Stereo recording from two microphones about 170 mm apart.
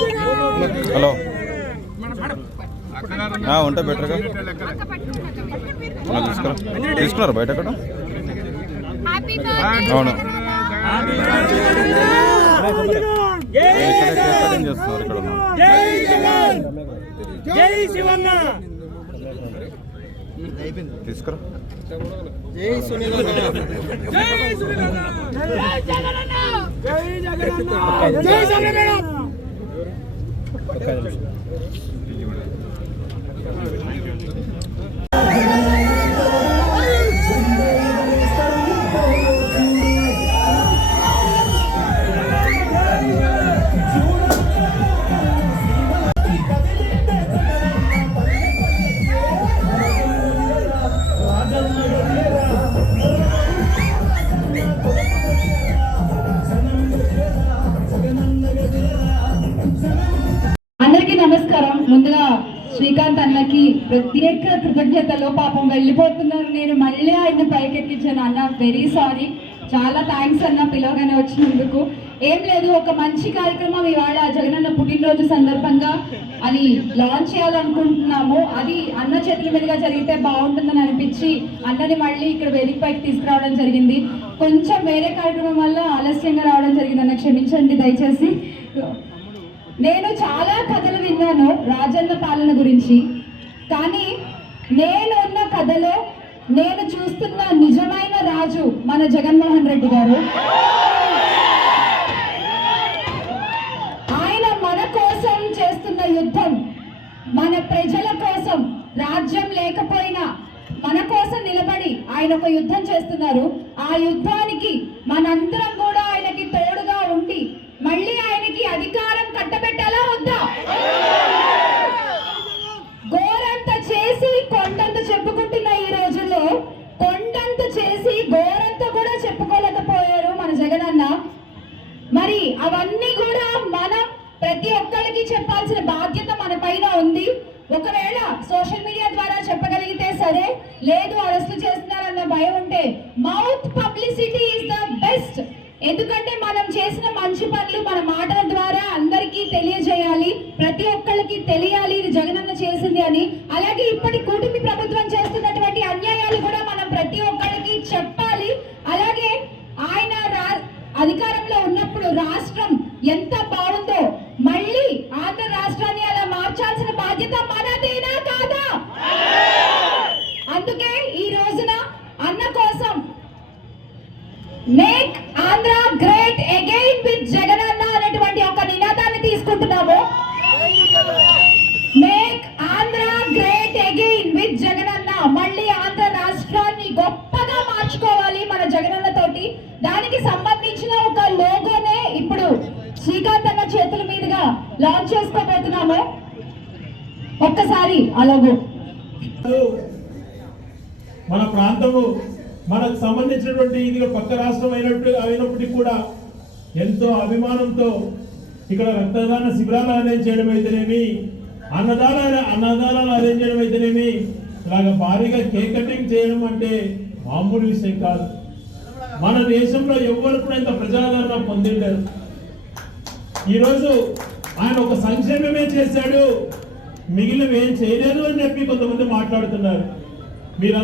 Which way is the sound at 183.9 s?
70° right (ahead or behind).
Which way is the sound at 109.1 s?
75° right (ahead or behind).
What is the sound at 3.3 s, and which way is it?
Speech, 15° right (ahead or behind).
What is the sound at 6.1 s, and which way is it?
Speech, 15° right (ahead or behind).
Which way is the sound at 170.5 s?
70° right (ahead or behind).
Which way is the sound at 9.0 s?
20° right (ahead or behind).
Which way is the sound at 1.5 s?
90° right.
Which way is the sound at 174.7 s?
70° right (ahead or behind).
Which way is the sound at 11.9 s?
70° right (ahead or behind).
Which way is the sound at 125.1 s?
70° right (ahead or behind).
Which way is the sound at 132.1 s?
70° right (ahead or behind).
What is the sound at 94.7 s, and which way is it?
A woman's voice, 70° right (ahead or behind).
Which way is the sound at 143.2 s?
70° right (ahead or behind).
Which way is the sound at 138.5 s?
70° right (ahead or behind).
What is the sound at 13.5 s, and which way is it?
Speech, 85° right.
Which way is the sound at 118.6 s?
75° right (ahead or behind).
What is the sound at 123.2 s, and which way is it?
Child singing, 70° right (ahead or behind).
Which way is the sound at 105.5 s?
70° right (ahead or behind).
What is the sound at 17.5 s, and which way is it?
A man's voice, 85° right.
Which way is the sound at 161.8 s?
70° right (ahead or behind).